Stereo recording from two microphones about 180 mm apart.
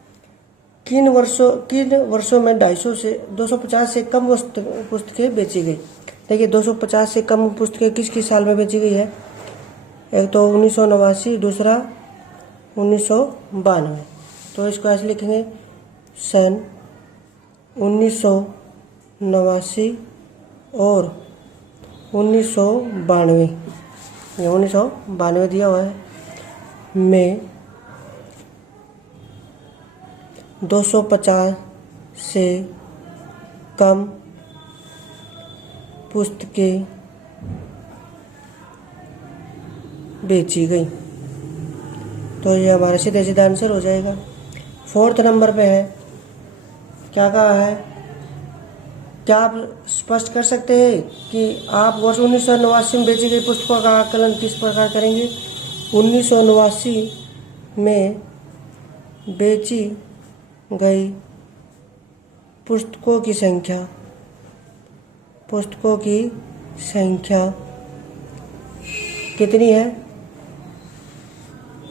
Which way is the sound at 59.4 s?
40° left (ahead or behind).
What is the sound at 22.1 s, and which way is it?
Speech, 35° left (ahead or behind).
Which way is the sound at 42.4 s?
35° left (ahead or behind).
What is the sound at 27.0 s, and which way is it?
Speech, 40° left (ahead or behind).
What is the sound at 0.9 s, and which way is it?
Speech, 30° left (ahead or behind).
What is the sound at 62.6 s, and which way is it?
Speech, 40° left (ahead or behind).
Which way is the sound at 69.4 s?
30° left (ahead or behind).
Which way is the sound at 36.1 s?
35° left (ahead or behind).